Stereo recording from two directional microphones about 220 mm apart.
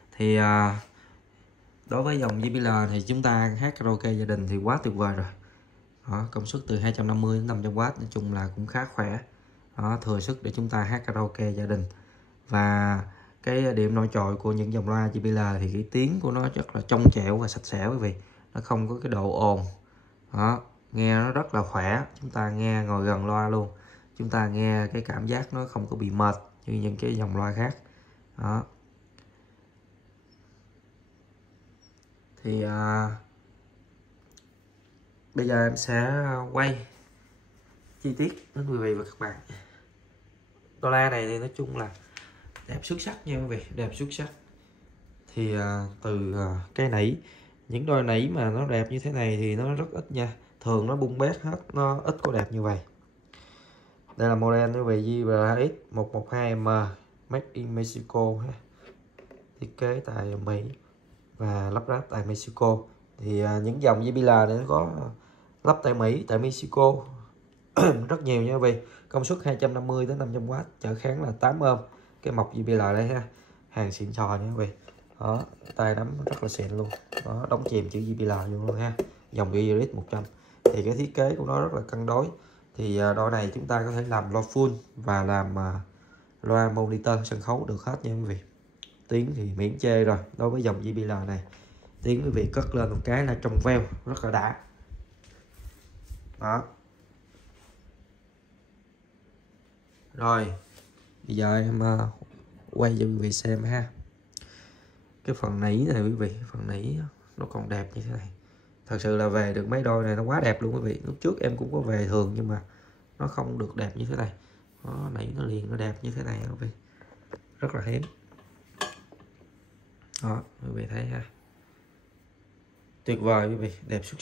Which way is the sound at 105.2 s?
5° left (ahead or behind).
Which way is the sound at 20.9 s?
15° left (ahead or behind).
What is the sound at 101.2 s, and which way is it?
Speech, 20° left (ahead or behind).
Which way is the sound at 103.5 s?
15° left (ahead or behind).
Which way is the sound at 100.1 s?
5° left (ahead or behind).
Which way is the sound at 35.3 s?
10° left (ahead or behind).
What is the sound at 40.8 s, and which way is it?
Speech, 5° left (ahead or behind).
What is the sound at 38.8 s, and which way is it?
Speech, centre (ahead or behind).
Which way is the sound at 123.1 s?
20° left (ahead or behind).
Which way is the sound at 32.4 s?
10° left (ahead or behind).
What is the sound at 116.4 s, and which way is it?
Speech, 15° left (ahead or behind).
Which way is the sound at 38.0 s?
10° right (ahead or behind).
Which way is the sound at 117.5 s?
10° right (ahead or behind).